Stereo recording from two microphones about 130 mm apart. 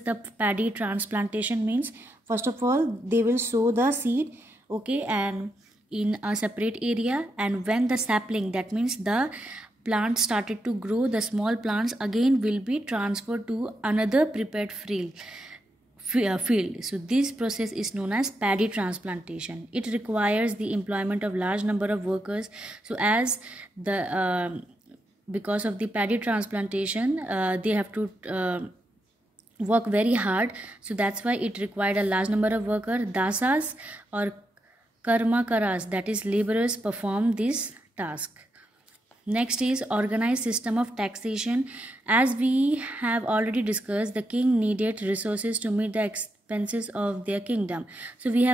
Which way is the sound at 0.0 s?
10° right (ahead or behind).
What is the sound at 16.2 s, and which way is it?
A woman's voice, 5° right (ahead or behind).